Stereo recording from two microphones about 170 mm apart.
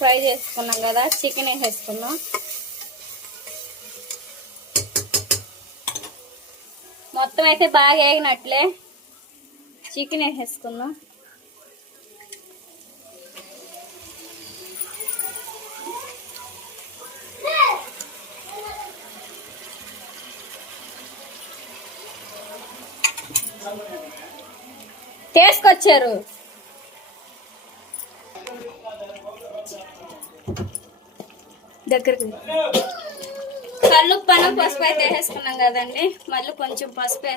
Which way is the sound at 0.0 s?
25° right (ahead or behind).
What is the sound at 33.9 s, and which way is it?
A woman's voice, 60° left (ahead or behind).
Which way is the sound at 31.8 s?
60° left (ahead or behind).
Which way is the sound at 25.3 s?
20° left (ahead or behind).